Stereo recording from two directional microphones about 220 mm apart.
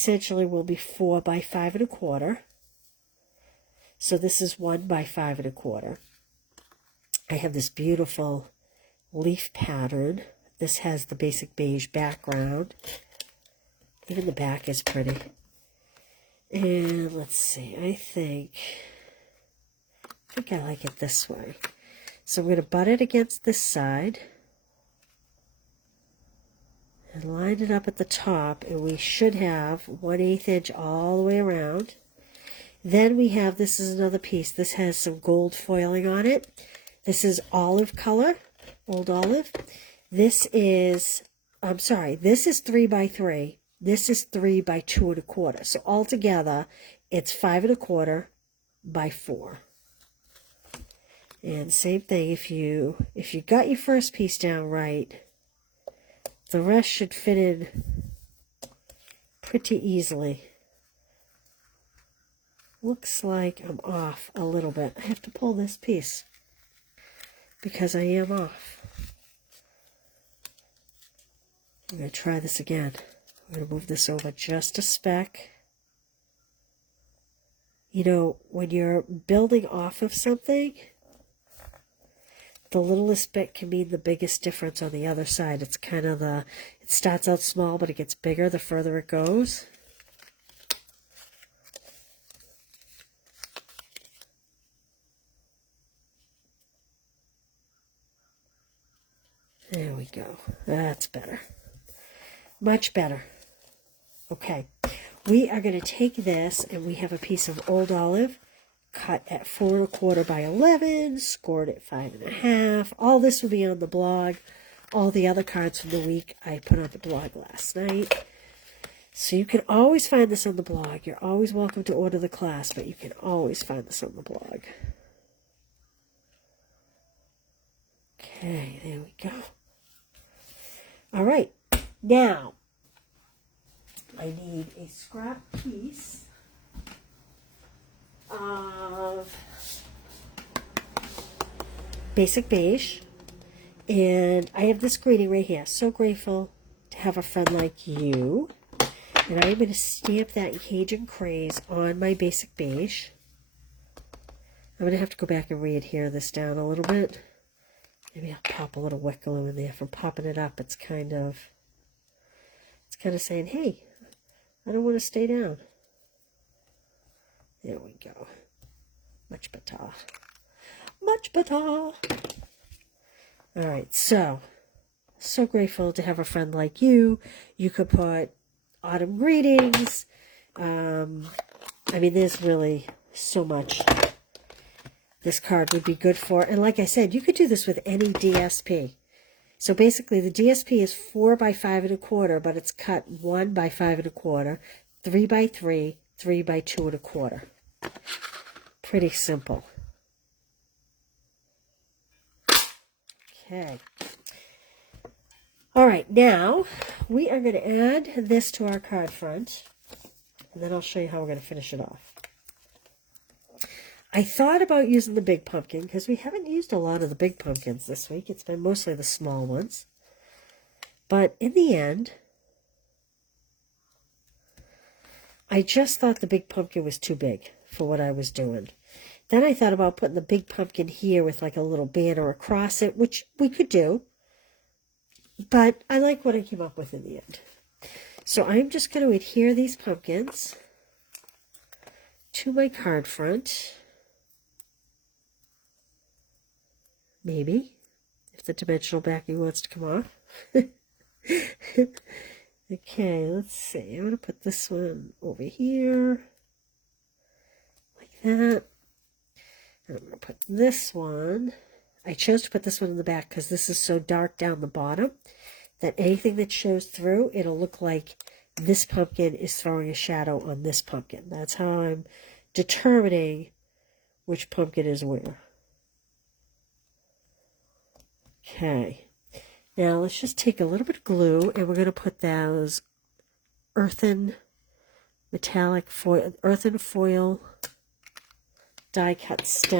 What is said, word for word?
essentially will be four by five and a quarter. So this is one by five and a quarter. I have this beautiful leaf pattern. This has the basic beige background. Even the back is pretty. And let's see, I think, I think I like it this way. So I'm going to butt it against this side and line it up at the top, and we should have one eighth inch all the way around. Then we have, this is another piece. This has some gold foiling on it. This is olive color, old olive. This is, I'm sorry, this is three by three. This is three by two and a quarter. So altogether, it's five and a quarter by four. And same thing, if you if you got your first piece down right, the rest should fit in pretty easily. Looks like I'm off a little bit. I have to pull this piece because I am off. I'm going to try this again. I'm going to move this over just a speck. You know, when you're building off of something, the littlest bit can mean the biggest difference on the other side. It's kind of the, it starts out small, but it gets bigger the further it goes. There we go. That's better. Much better. Okay. We are going to take this, and we have a piece of old olive cut at four and a quarter by eleven, scored at five and a half. All this will be on the blog. All the other cards from the week I put on the blog last night. So you can always find this on the blog. You're always welcome to order the class, but you can always find this on the blog. Okay, there we go. All right, now I need a scrap piece of basic beige, and I have this greeting right here. So grateful to have a friend like you. And I'm going to stamp that in Cajun Craze on my basic beige. I'm going to have to go back and re-adhere this down a little bit. Maybe I'll pop a little wet glue in there. From popping it up, it's kind of, it's kind of saying, hey, I don't want to stay down. There we go. Much better. Much better. All right, so, so grateful to have a friend like you. You could put autumn greetings. Um, I mean, there's really so much this card would be good for. And like I said, you could do this with any D S P. So basically, the D S P is four by five and a quarter, but it's cut one by five and a quarter, three by three, three by two and a quarter. Pretty simple. Okay. All right, now we are going to add this to our card front, and then I'll show you how we're going to finish it off. I thought about using the big pumpkin because we haven't used a lot of the big pumpkins this week. It's been mostly the small ones. But in the end, I just thought the big pumpkin was too big for what I was doing. Then I thought about putting the big pumpkin here with like a little banner across it, which we could do. But I like what I came up with in the end. So I'm just going to adhere these pumpkins to my card front. Maybe, if the dimensional backing wants to come off. Okay, let's see. I'm going to put this one over here, like that. And I'm going to put this one. I chose to put this one in the back because this is so dark down the bottom that anything that shows through, it'll look like this pumpkin is throwing a shadow on this pumpkin. That's how I'm determining which pumpkin is where. Okay, now let's just take a little bit of glue, and we're going to put those earthen metallic foil, earthen foil die cut stems.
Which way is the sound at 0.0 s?
40° right (ahead or behind).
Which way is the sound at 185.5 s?
45° right (ahead or behind).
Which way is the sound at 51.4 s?
40° right (ahead or behind).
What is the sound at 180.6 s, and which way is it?
Speech, 45° right (ahead or behind).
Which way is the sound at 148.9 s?
35° right (ahead or behind).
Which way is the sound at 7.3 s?
40° right (ahead or behind).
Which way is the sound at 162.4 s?
40° right (ahead or behind).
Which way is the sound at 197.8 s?
Centre (ahead or behind).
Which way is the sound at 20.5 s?
40° right (ahead or behind).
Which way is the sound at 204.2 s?
40° right (ahead or behind).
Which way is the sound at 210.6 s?
45° right (ahead or behind).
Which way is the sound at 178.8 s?
45° right (ahead or behind).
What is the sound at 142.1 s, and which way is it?
Speech, 45° right (ahead or behind).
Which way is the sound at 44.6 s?
40° right (ahead or behind).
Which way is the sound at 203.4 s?
40° right (ahead or behind).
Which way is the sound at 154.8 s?
45° right (ahead or behind).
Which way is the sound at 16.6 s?
40° right (ahead or behind).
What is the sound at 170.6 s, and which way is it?
Speech, 40° right (ahead or behind).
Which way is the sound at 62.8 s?
40° right (ahead or behind).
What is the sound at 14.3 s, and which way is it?
Speech, 40° right (ahead or behind).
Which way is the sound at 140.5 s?
15° right (ahead or behind).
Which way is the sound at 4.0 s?
40° right (ahead or behind).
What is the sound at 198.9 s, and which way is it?
Speech, 45° right (ahead or behind).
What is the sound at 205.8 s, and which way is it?
Speech, 45° right (ahead or behind).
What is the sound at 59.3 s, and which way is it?
Speech, 40° right (ahead or behind).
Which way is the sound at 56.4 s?
45° right (ahead or behind).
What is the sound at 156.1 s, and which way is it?
Speech, 45° right (ahead or behind).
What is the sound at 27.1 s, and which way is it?
Speech, 40° right (ahead or behind).